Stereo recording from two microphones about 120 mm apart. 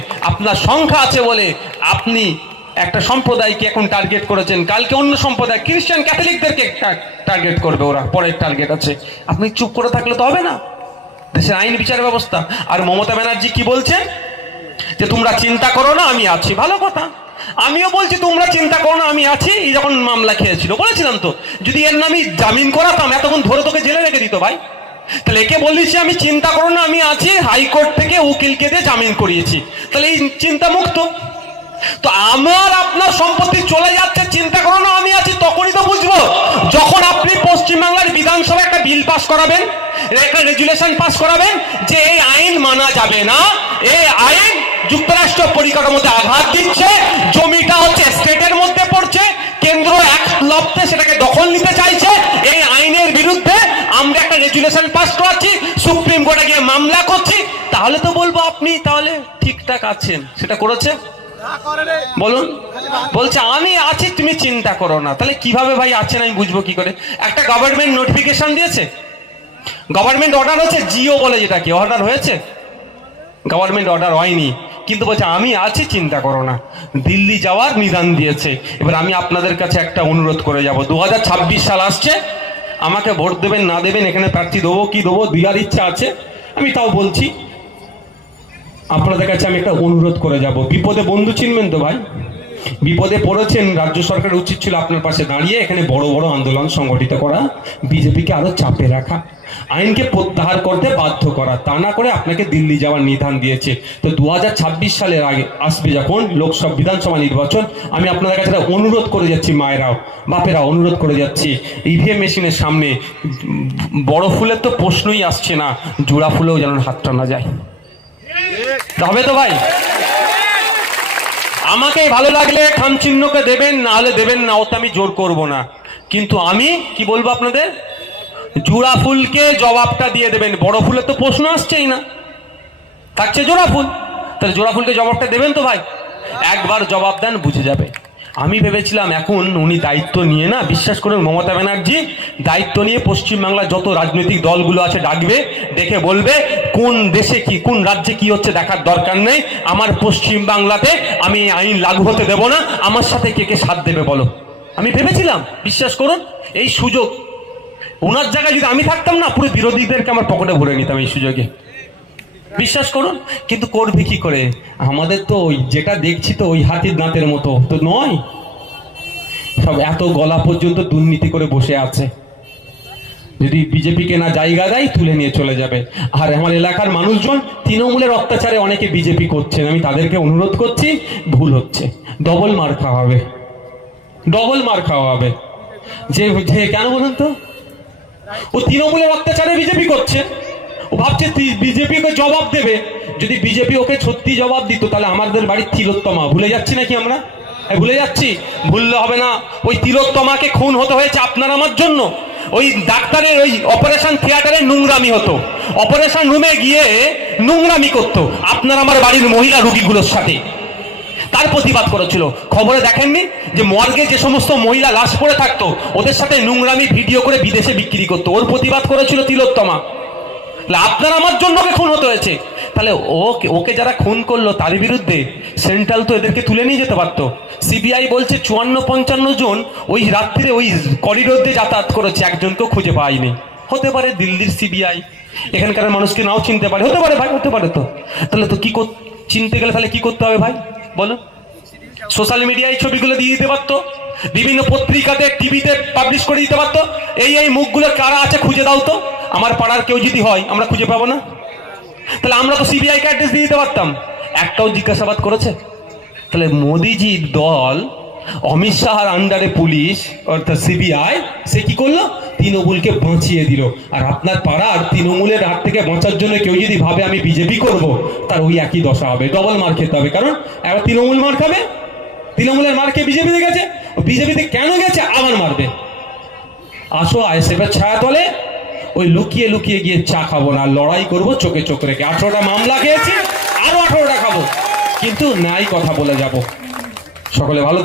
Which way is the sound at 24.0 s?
50° left (ahead or behind).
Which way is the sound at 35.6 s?
65° left (ahead or behind).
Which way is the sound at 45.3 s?
60° left (ahead or behind).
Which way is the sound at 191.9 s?
65° left (ahead or behind).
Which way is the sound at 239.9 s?
65° left (ahead or behind).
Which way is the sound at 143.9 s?
55° left (ahead or behind).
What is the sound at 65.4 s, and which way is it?
A man's voice, 60° left (ahead or behind).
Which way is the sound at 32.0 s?
55° left (ahead or behind).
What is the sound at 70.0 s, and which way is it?
A man's voice, 50° left (ahead or behind).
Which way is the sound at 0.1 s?
55° left (ahead or behind).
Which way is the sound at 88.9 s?
65° left (ahead or behind).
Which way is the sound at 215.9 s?
60° left (ahead or behind).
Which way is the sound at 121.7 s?
55° left (ahead or behind).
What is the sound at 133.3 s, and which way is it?
A man's voice, 45° left (ahead or behind).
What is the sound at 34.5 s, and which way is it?
A man's voice, 50° left (ahead or behind).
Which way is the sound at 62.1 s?
60° left (ahead or behind).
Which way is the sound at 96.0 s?
65° left (ahead or behind).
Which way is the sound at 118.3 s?
55° left (ahead or behind).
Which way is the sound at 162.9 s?
55° left (ahead or behind).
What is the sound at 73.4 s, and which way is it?
A man's voice, 60° left (ahead or behind).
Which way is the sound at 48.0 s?
55° left (ahead or behind).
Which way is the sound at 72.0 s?
55° left (ahead or behind).